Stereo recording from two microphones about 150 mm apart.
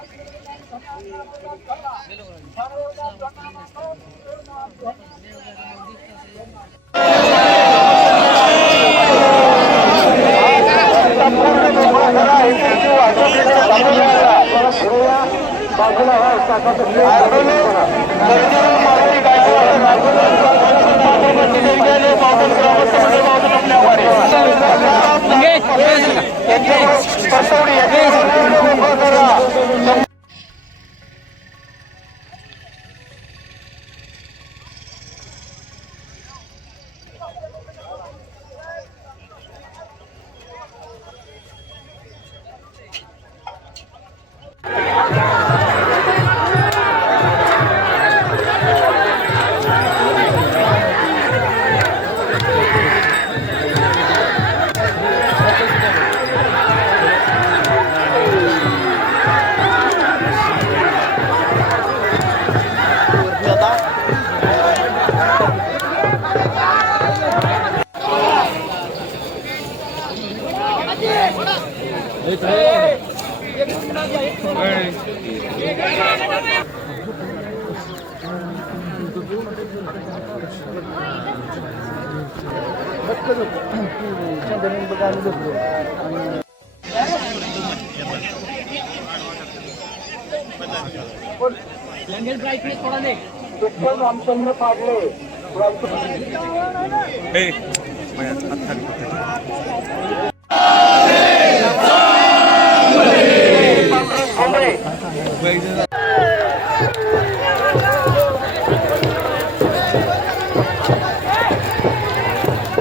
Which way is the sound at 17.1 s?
35° left (ahead or behind).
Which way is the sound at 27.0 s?
10° right (ahead or behind).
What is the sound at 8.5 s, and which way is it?
Run, 55° left (ahead or behind).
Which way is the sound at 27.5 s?
25° left (ahead or behind).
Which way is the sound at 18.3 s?
35° left (ahead or behind).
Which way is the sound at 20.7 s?
40° left (ahead or behind).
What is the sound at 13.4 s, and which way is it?
Chatter, 25° left (ahead or behind).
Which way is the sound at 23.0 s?
30° left (ahead or behind).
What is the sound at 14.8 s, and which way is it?
Chatter, 20° left (ahead or behind).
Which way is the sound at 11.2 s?
30° left (ahead or behind).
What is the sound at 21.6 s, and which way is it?
Speech, 35° left (ahead or behind).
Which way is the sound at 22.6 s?
35° left (ahead or behind).